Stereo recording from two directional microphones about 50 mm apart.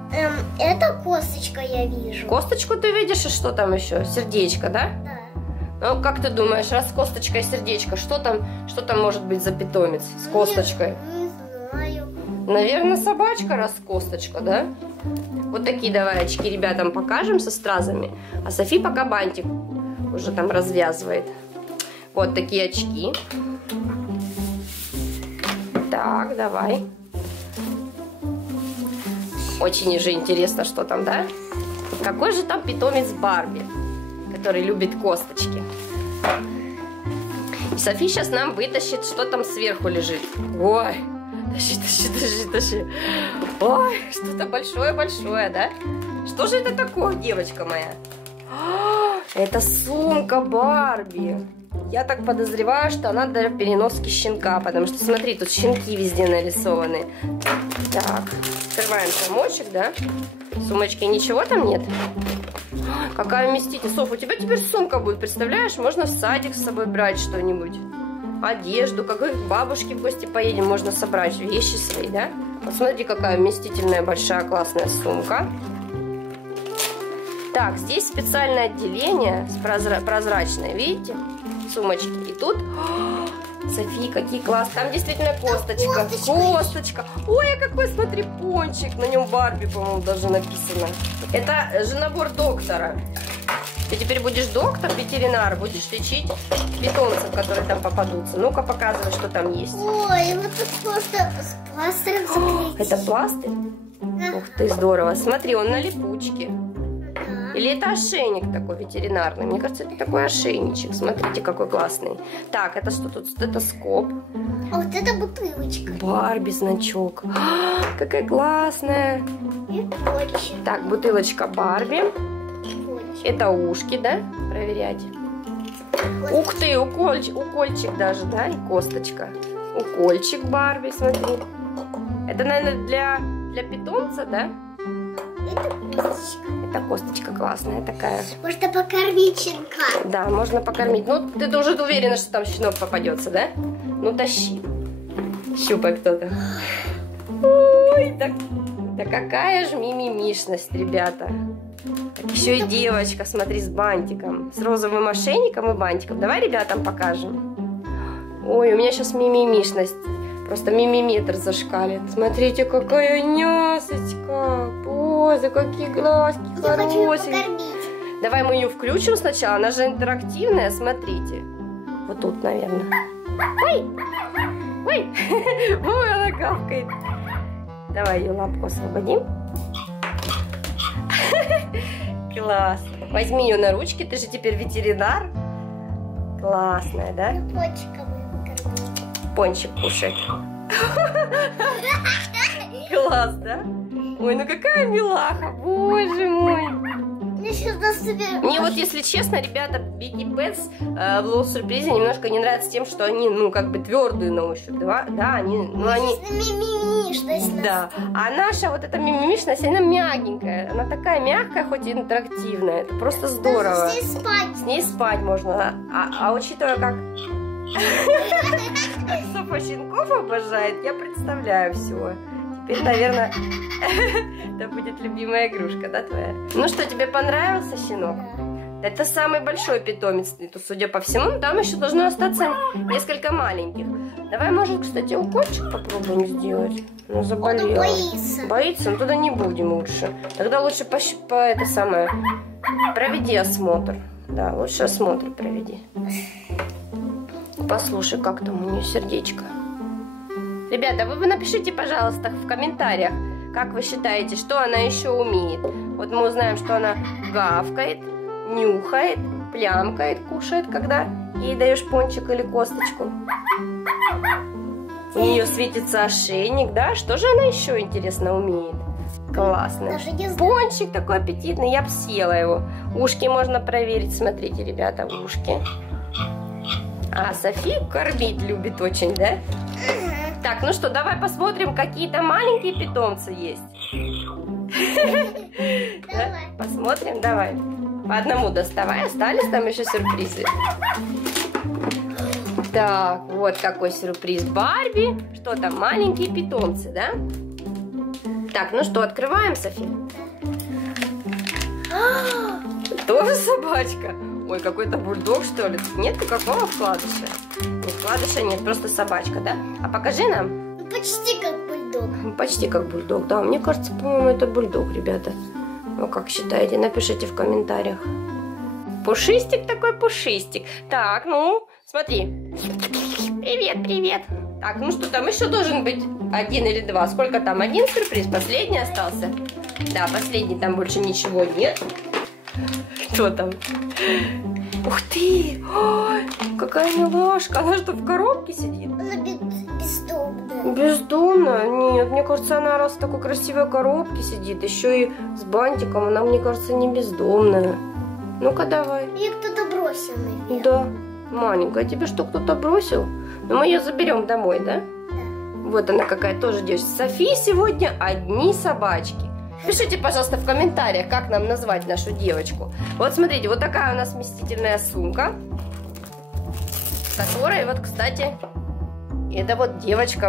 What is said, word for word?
Эм, это косточка я вижу. Косточку ты видишь, и что там еще? Сердечко, да? Да. Ну, как ты думаешь, раз косточка и сердечко, что там, что там может быть за питомец с косточкой? Не, не знаю. Наверное, собачка, раз косточка, да? Вот такие давай очки ребятам покажем со стразами. А Софи пока бантик уже там развязывает. Вот такие очки. Так, давай. Очень же интересно, что там, да? Какой же там питомец Барби, который любит косточки. И Софи сейчас нам вытащит, что там сверху лежит. Ой, тащи, тащи, тащи, тащи. Ой, что-то большое-большое, да? Что же это такое, девочка моя? Это сумка Барби. Я так подозреваю, что она для переноски щенка, потому что, смотри, тут щенки везде нарисованы. Так, открываем замочек, да? В сумочке ничего там нет? Какая вместительность. Соф, у тебя теперь сумка будет, представляешь? Можно в садик с собой брать что-нибудь. Одежду, как к бабушке в гости поедем, можно собрать вещи свои, да? Посмотри, какая вместительная, большая, классная сумка. Так, здесь специальное отделение прозра прозрачное, видите? Сумочки. И тут, о, Софи, какие классные. Там действительно косточка. Косточка. Косточка. Ой, какой, смотри, пончик. На нем Барби, по-моему, даже написано. Это же набор доктора. Ты теперь будешь доктор, ветеринар, будешь лечить питомцев, которые там попадутся. Ну-ка, показывай, что там есть. Ой, вот тут просто с пластырем заклеить. Это пластырь? Ага. Ух ты, здорово. Смотри, он на липучке. Или это ошейник такой ветеринарный? Мне кажется, это такой ошейничек. Смотрите, какой классный. Так, это что тут? Стетоскоп. А вот это бутылочка. Барби значок. А, какая классная. Так, бутылочка Барби. Это ушки, да? Проверять. Ух ты, укольчик, укольчик даже, да? И косточка. Укольчик Барби, смотри. Это, наверное, для, для питомца, да? Это косточка. Это косточка классная такая. Можно покормить щенка. Да, можно покормить. Ну, ты уже уверена, что там щенок попадется, да? Ну, тащи. Щупай кто-то. Ой, да, да какая же мимимишность, ребята. Так, еще и девочка, смотри, с бантиком. С розовым ошейником и бантиком. Давай ребятам покажем. Ой, у меня сейчас мимимишность. Просто мимиметр зашкалит. Смотрите, какая нясочка. Боже, какие глазки хорошие. Давай мы ее включим сначала. Она же интерактивная, смотрите. Вот тут, наверное. Ой! Ой! Ой, она гавкает. Давай ее лапку освободим. Класс. Возьми ее на ручки. Ты же теперь ветеринар. Классная, да? Я пончиком кормлю. Пончик кушает. Класс, да? Ой, ну какая милаха, боже мой. Мне вот, если честно, ребята, Biggie Pets э, в Little Surprise немножко не нравится тем, что они, ну, как бы твердые на ощупь, да? Да, они, ну, они... Мимимишность. Да, а наша вот эта мимимишность, она мягенькая, она такая мягкая, хоть и интерактивная, это просто здорово. С ней спать. С ней спать можно, а, а учитывая, как... Софа щенков обожает, я представляю все. Теперь, наверное, это будет любимая игрушка, да, твоя? Ну что, тебе понравился щенок? Да. Это самый большой питомец, судя по всему. Там еще должно остаться несколько маленьких. Давай, может, кстати, укольчик попробуем сделать. Ну, заболела. Он боится. Боится? Ну, туда не будем лучше. Тогда лучше по, по это самое, проведи осмотр. Да, лучше осмотр проведи. Послушай, как там у нее сердечко. Ребята, вы напишите, пожалуйста, в комментариях, как вы считаете, что она еще умеет. Вот мы узнаем, что она гавкает, нюхает, плямкает, кушает, когда ей даешь пончик или косточку. У нее светится ошейник, да? Что же она еще, интересно, умеет? Классно. Пончик такой аппетитный, я бы съела его. Ушки можно проверить, смотрите, ребята, ушки. А Софи кормить любит очень, да? Так, ну что, давай посмотрим, какие-то маленькие питомцы есть. Давай. Посмотрим, давай. По одному доставай, остались там еще сюрпризы. Так, вот какой сюрприз Барби. Что там, маленькие питомцы, да? Так, ну что, открываем, Софи? Тоже собачка. Ой, какой-то бульдог, что ли? Нет никакого вкладыша? Нет, вкладыша нет, просто собачка, да? А покажи нам. Почти как бульдог. Почти как бульдог, да. Мне кажется, по-моему, это бульдог, ребята. Ну, как считаете? Напишите в комментариях. Пушистик такой, пушистик. Так, ну, смотри. Привет, привет. Так, ну что, там еще должен быть один или два. Сколько там? Один сюрприз? Последний остался? Да, последний, там больше ничего нет. Что там? Ух ты! Ой, какая милашка! Она что, в коробке сидит? Она бездомная. Бездомная? Нет, мне кажется, она раз в такой красивой коробке сидит, еще и с бантиком, она, мне кажется, не бездомная. Ну-ка, давай. Ее кто-то бросил, наверное. Да. Маленькая, тебе что, кто-то бросил? Но мы ее заберем домой, да? Да. Вот она какая тоже девочка. Софи сегодня одни собачки. Пишите, пожалуйста, в комментариях, как нам назвать нашу девочку. Вот смотрите, вот такая у нас вместительная сумка, в которой, вот, кстати, эта вот девочка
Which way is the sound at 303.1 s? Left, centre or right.
Left.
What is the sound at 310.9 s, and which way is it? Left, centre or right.
Music, centre.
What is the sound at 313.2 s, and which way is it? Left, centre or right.
Speech, centre.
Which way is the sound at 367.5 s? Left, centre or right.
Left.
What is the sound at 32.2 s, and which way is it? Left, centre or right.
Music, left.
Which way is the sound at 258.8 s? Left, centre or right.
Left.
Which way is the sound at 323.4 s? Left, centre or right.
Left.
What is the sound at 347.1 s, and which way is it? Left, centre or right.
Speech, centre.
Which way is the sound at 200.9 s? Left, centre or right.
Left.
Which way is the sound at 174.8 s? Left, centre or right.
Left.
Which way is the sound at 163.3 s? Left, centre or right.
Centre.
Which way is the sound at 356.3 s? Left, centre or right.
Left.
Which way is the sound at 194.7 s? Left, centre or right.
Left.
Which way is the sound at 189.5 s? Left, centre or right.
Left.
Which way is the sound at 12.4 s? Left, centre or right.
Left.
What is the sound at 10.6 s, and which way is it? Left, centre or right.
Speech, left.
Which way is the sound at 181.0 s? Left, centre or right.
Left.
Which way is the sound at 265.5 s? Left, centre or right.
Left.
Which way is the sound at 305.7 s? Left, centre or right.
Left.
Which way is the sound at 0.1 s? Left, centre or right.
Centre.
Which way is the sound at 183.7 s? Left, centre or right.
Left.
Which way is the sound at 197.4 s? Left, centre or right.
Centre.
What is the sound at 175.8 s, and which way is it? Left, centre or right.
Speech, right.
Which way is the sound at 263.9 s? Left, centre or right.
Left.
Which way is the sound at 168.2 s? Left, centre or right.
Left.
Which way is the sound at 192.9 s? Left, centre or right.
Left.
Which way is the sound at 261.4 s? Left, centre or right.
Left.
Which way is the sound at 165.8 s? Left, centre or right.
Centre.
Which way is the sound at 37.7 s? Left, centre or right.
Centre.